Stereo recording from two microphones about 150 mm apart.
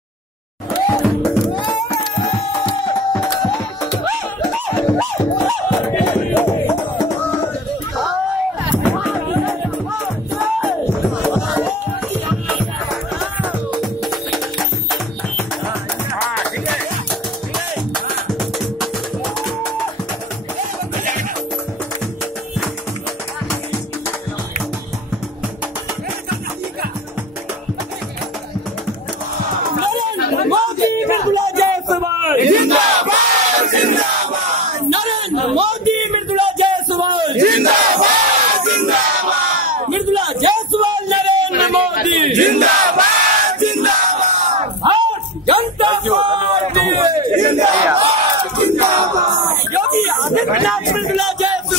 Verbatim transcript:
मोदी मृदुला जायसवाल जिंदाबाद जिंदाबाद। नरेंद्र मोदी मृदुला जायसवाल जिंदाबाद जिंदाबाद। मृदुला जायसवाल नरेंद्र मोदी जिंदाबाद जिंदाबाद। भारतीय जनता पार्टी जिंदाबाद जिंदाबाद। योगी आदित्यनाथ मृदुला जायसवाल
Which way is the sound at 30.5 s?
25° right (ahead or behind).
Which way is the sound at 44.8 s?
35° right (ahead or behind).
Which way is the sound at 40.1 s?
30° right (ahead or behind).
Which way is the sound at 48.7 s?
50° right (ahead or behind).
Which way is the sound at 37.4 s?
90° right.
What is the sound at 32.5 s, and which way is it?
Battle cry, 55° right (ahead or behind).